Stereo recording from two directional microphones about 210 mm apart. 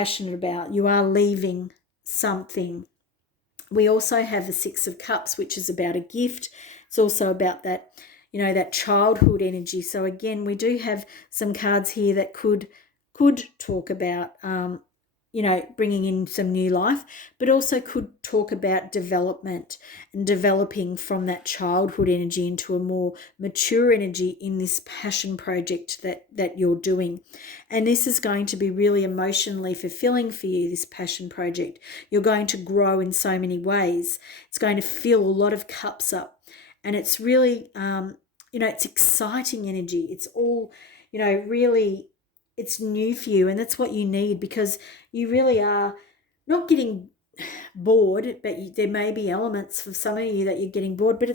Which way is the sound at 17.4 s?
40° left (ahead or behind).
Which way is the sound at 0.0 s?
25° left (ahead or behind).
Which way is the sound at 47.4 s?
40° left (ahead or behind).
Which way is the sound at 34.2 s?
50° left (ahead or behind).